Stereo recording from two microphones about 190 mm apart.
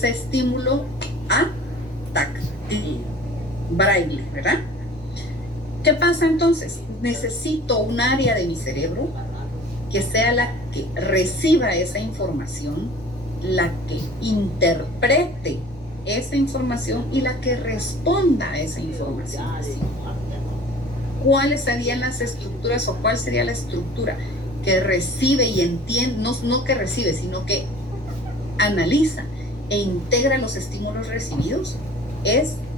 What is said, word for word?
estímulo a táctil, braille, ¿verdad? ¿Qué pasa entonces? Necesito un área de mi cerebro que sea la que reciba esa información, la que interprete esa información y la que responda a esa información. ¿Cuáles serían las estructuras o cuál sería la estructura que recibe y entiende, no, no que recibe, sino que analiza e integra los estímulos recibidos? Es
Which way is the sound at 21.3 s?
65° left (ahead or behind).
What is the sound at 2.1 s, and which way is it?
Music, 65° left (ahead or behind).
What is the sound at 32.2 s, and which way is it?
A woman's voice, 65° left (ahead or behind).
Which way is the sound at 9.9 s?
65° left (ahead or behind).